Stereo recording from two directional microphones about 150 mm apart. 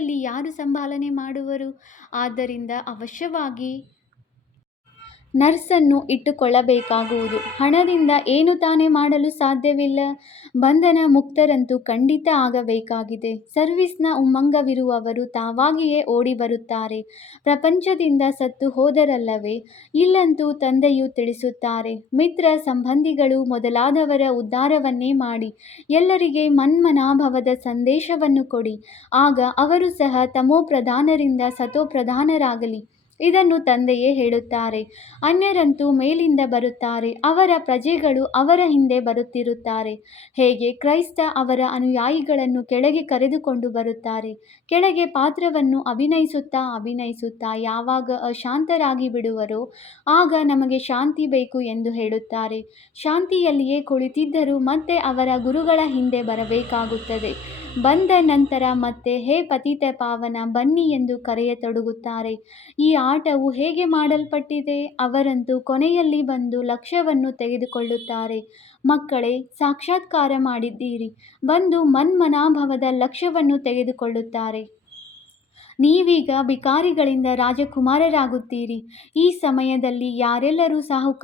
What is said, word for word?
ಅಲ್ಲಿ ಯಾರು ಸಂಭಾಲನೆ ಮಾಡುವರು? ಆದ್ದರಿಂದ ಅವಶ್ಯವಾಗಿ ನರ್ಸನ್ನು ಇಟ್ಟುಕೊಳ್ಳಬೇಕಾಗುವುದು. ಹಣದಿಂದ ಏನು ತಾನೇ ಮಾಡಲು ಸಾಧ್ಯವಿಲ್ಲ. ಬಂಧನ ಮುಕ್ತರಂತೂ ಖಂಡಿತ ಆಗಬೇಕಾಗಿದೆ. ಸರ್ವಿಸ್ನ ಉಮ್ಮಂಗವಿರುವವರು ತಾವಾಗಿಯೇ ಓಡಿ ಬರುತ್ತಾರೆ. ಪ್ರಪಂಚದಿಂದ ಸತ್ತು ಹೋದರಲ್ಲವೇ? ಇಲ್ಲಂತೂ ತಂದೆಯು ತಿಳಿಸುತ್ತಾರೆ. ಮಿತ್ರ ಸಂಬಂಧಿಗಳು ಮೊದಲಾದವರ ಉದ್ಧಾರವನ್ನೇ ಮಾಡಿ ಎಲ್ಲರಿಗೆ ಮನ್ಮನಾಭವದ ಸಂದೇಶವನ್ನು ಕೊಡಿ. ಆಗ ಅವರು ಸಹ ತಮೋಪ್ರಧಾನರಿಂದ ಸತೋಪ್ರಧಾನರಾಗಲಿ. ಇದನ್ನು ತಂದೆಯೇ ಹೇಳುತ್ತಾರೆ. ಅನ್ಯರಂತೂ ಮೇಲಿಂದ ಬರುತ್ತಾರೆ. ಅವರ ಪ್ರಜೆಗಳು ಅವರ ಹಿಂದೆ ಬರುತ್ತಿರುತ್ತಾರೆ. ಹೇಗೆ ಕ್ರೈಸ್ತ ಅವರ ಅನುಯಾಯಿಗಳನ್ನು ಕೆಳಗೆ ಕರೆದುಕೊಂಡು ಬರುತ್ತಾರೆ. ಕೆಳಗೆ ಪಾತ್ರವನ್ನು ಅಭಿನಯಿಸುತ್ತಾ ಅಭಿನಯಿಸುತ್ತಾ ಯಾವಾಗ ಅಶಾಂತರಾಗಿ ಬಿಡುವರೋ ಆಗ ನಮಗೆ ಶಾಂತಿ ಬೇಕು ಎಂದು ಹೇಳುತ್ತಾರೆ. ಶಾಂತಿಯಲ್ಲಿಯೇ ಕುಳಿತಿದ್ದರೂ ಮತ್ತೆ ಅವರ ಗುರುಗಳ ಹಿಂದೆ ಬರಬೇಕಾಗುತ್ತದೆ. ಬಂದ ನಂತರ ಮತ್ತೆ ಹೇ ಪತಿತ ಪಾವನ ಬನ್ನಿ ಎಂದು ಕರೆಯತೊಡಗುತ್ತಾರೆ. ಈ ಆಟವು ಹೇಗೆ ಮಾಡಲ್ಪಟ್ಟಿದೆ? ಅವರಂತೂ ಕೊನೆಯಲ್ಲಿ ಬಂದು ಲಕ್ಷ್ಯವನ್ನು ತೆಗೆದುಕೊಳ್ಳುತ್ತಾರೆ. ಮಕ್ಕಳೇ, ಸಾಕ್ಷಾತ್ಕಾರ ಮಾಡಿದ್ದೀರಿ. ಬಂದು ಮನ್ಮನಾಭವದ ಲಕ್ಷ್ಯವನ್ನು ತೆಗೆದುಕೊಳ್ಳುತ್ತಾರೆ. ನೀವೀಗ ಭಿಕಾರಿಗಳಿಂದ ರಾಜಕುಮಾರರಾಗುತ್ತೀರಿ. ಈ ಸಮಯದಲ್ಲಿ ಯಾರೆಲ್ಲರೂ ಸಾಹುಕಾರ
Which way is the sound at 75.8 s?
45° left (ahead or behind).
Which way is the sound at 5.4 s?
45° left (ahead or behind).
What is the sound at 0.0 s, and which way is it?
A woman's voice, 55° left (ahead or behind).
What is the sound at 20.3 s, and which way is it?
Speech, 45° left (ahead or behind).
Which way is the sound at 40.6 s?
45° left (ahead or behind).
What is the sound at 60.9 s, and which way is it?
A woman's voice, 45° left (ahead or behind).